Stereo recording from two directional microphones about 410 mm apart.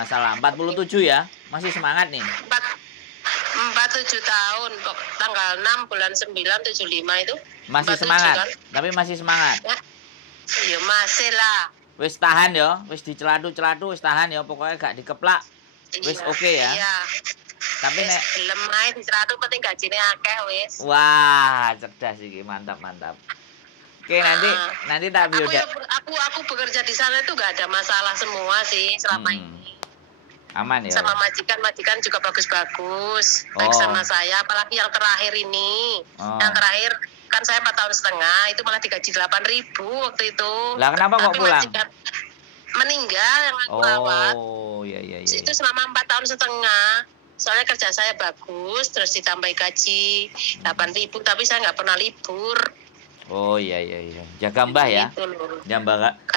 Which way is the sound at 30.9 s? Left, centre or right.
Right.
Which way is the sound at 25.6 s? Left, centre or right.
Right.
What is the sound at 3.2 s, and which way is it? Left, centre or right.
Speech, right.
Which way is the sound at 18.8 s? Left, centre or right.
Right.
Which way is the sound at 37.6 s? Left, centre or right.
Right.